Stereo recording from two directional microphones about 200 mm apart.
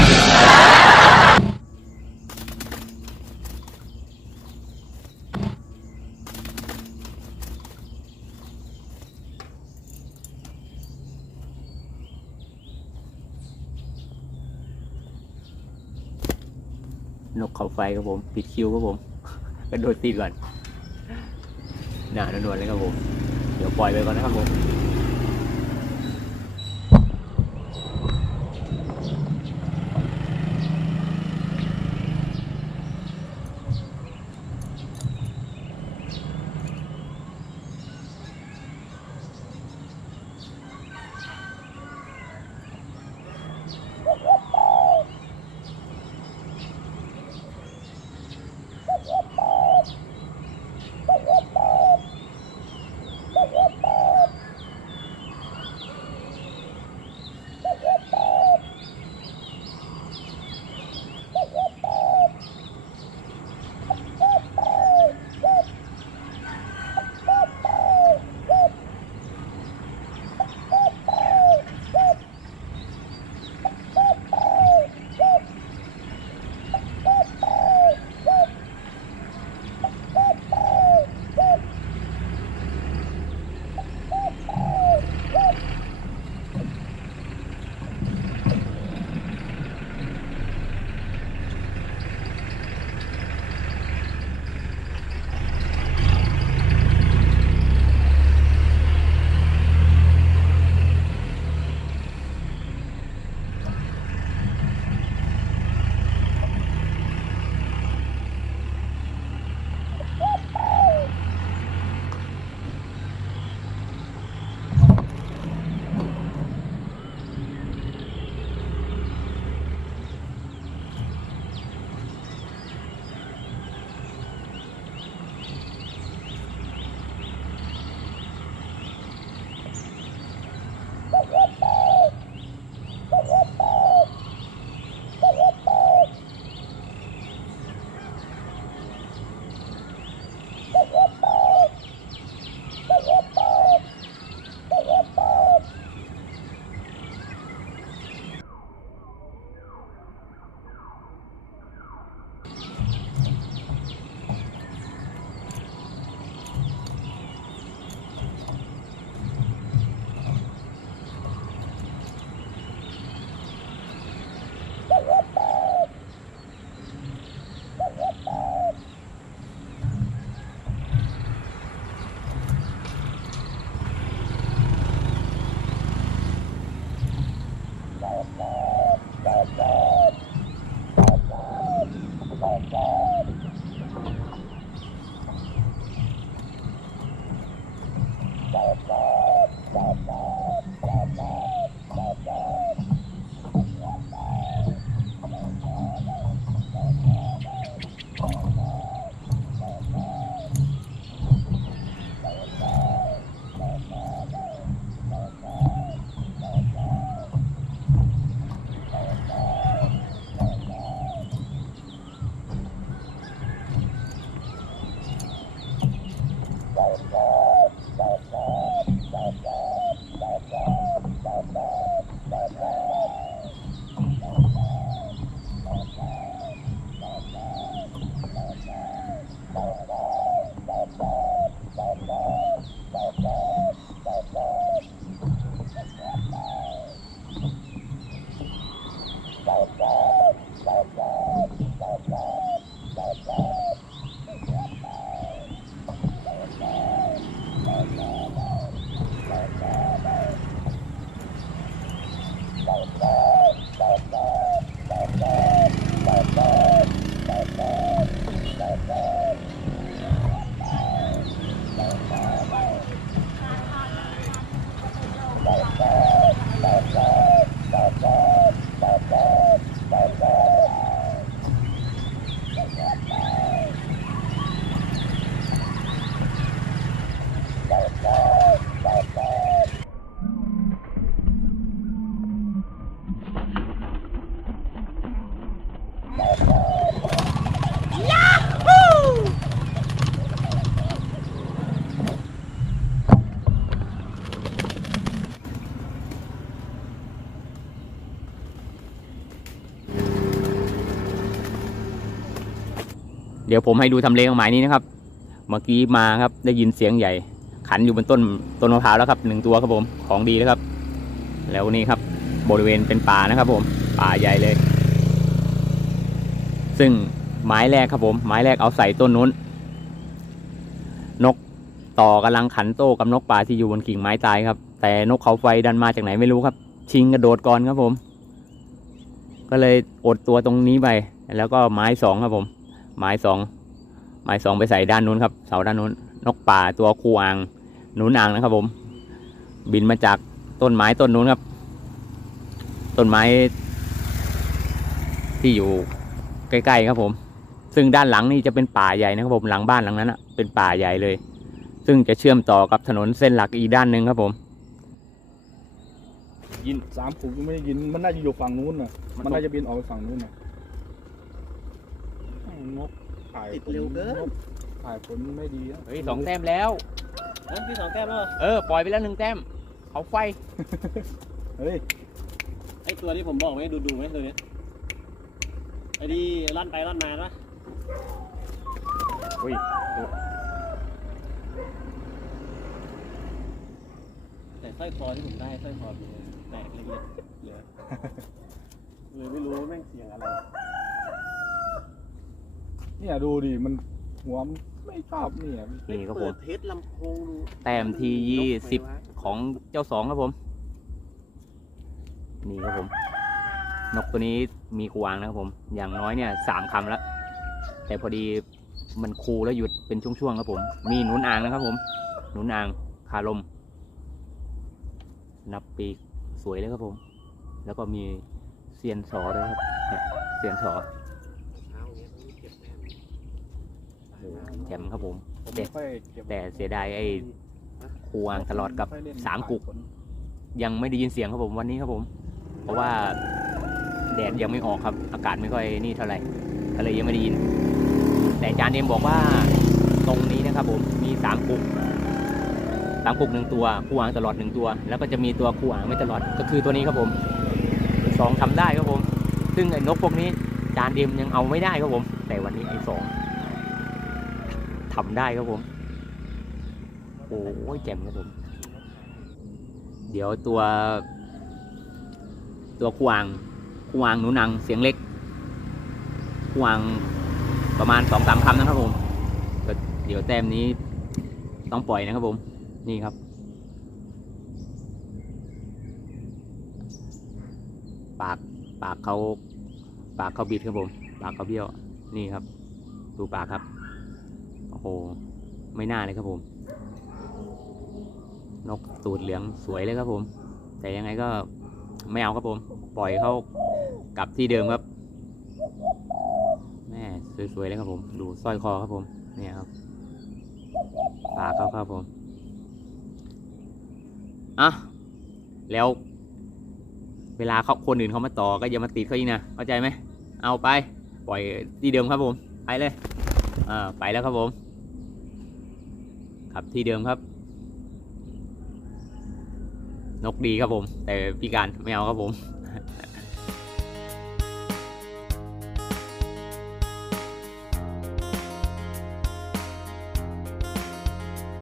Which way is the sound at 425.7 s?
10° right (ahead or behind).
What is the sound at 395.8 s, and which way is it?
Speech, centre (ahead or behind).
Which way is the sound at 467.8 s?
Centre (ahead or behind).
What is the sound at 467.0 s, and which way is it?
Vehicle, 75° left (ahead or behind).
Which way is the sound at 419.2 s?
20° right (ahead or behind).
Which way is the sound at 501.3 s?
Centre (ahead or behind).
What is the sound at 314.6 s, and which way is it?
Vehicle, 45° left (ahead or behind).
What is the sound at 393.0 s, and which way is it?
Speech, 10° right (ahead or behind).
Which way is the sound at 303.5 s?
10° left (ahead or behind).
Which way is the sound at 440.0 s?
Centre (ahead or behind).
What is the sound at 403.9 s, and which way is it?
Speech, centre (ahead or behind).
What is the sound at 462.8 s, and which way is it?
Speech, centre (ahead or behind).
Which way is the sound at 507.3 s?
5° left (ahead or behind).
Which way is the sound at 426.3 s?
5° left (ahead or behind).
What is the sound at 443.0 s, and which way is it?
Speech, 5° left (ahead or behind).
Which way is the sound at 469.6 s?
Centre (ahead or behind).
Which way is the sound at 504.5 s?
5° left (ahead or behind).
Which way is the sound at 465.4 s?
80° left.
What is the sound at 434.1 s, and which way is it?
Speech, 5° left (ahead or behind).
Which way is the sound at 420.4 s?
5° right (ahead or behind).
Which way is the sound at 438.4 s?
5° left (ahead or behind).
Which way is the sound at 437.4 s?
15° right (ahead or behind).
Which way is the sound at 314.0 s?
10° left (ahead or behind).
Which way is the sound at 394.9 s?
10° right (ahead or behind).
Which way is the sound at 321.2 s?
10° left (ahead or behind).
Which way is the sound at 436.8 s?
5° left (ahead or behind).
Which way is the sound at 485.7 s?
Centre (ahead or behind).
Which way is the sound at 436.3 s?
15° right (ahead or behind).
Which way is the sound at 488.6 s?
Centre (ahead or behind).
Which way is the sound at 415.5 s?
Centre (ahead or behind).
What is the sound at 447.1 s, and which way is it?
Vehicle, 30° right (ahead or behind).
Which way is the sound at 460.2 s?
5° left (ahead or behind).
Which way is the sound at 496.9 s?
Centre (ahead or behind).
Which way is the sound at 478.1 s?
Centre (ahead or behind).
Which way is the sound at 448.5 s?
Centre (ahead or behind).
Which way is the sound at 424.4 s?
5° left (ahead or behind).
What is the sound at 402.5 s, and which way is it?
Chicken, 25° right (ahead or behind).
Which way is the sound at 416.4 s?
Centre (ahead or behind).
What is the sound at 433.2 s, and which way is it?
Fowl, 15° right (ahead or behind).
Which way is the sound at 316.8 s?
10° left (ahead or behind).